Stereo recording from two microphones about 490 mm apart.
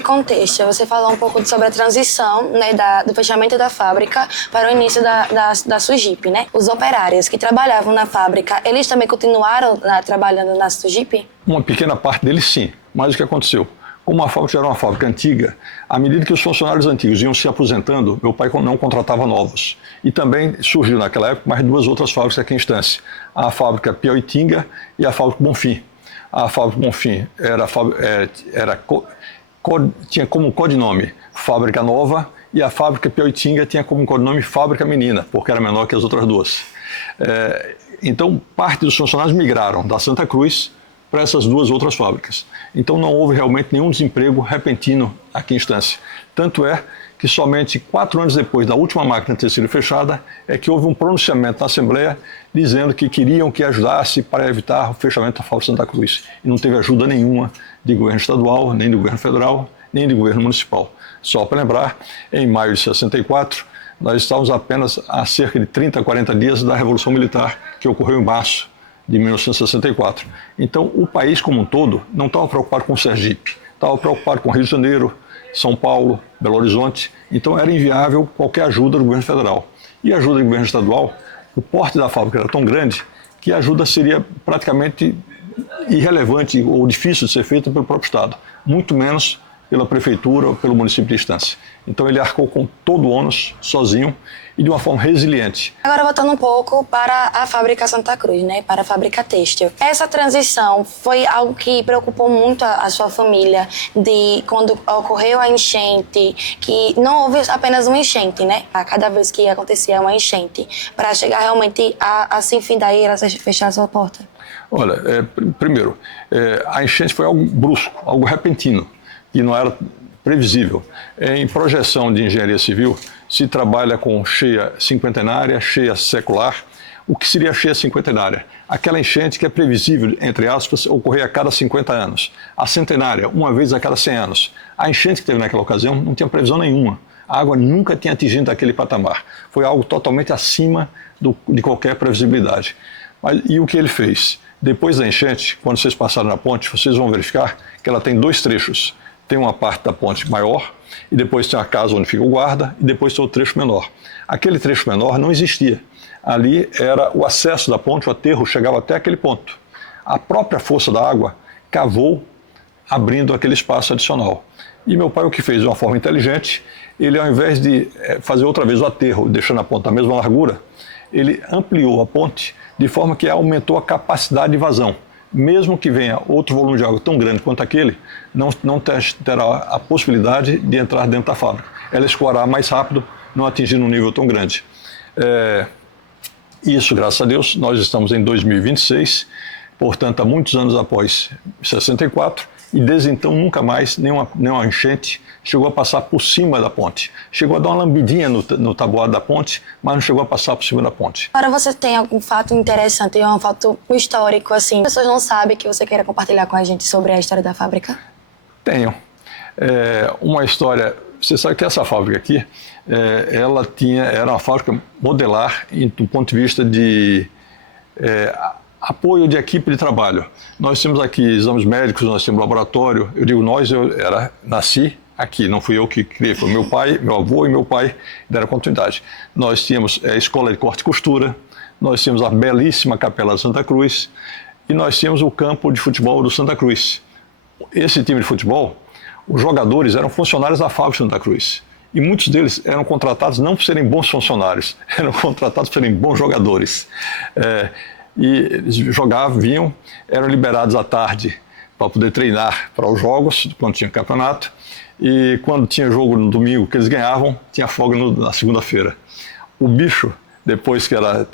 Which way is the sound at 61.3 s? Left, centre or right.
Left.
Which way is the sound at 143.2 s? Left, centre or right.
Left.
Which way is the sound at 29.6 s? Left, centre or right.
Left.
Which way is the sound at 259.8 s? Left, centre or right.
Left.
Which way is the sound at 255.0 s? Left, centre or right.
Left.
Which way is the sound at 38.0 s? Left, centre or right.
Left.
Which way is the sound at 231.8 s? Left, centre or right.
Left.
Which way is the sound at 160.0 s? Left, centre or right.
Left.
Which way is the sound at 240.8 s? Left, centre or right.
Left.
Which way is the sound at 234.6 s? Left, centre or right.
Left.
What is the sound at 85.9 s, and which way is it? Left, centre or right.
Speech, left.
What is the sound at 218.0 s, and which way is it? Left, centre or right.
Speech, left.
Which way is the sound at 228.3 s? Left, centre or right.
Left.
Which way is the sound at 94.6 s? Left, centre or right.
Left.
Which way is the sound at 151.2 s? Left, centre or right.
Left.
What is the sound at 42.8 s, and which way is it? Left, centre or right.
Speech, left.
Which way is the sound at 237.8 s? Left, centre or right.
Left.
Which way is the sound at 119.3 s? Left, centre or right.
Left.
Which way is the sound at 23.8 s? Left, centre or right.
Left.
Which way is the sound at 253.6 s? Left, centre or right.
Left.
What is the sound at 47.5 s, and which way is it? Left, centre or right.
Speech, left.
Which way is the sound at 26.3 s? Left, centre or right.
Left.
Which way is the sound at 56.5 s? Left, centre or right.
Left.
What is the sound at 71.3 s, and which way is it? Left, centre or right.
Speech, left.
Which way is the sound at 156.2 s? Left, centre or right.
Left.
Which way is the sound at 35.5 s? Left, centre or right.
Left.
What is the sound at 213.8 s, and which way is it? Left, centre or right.
Speech, left.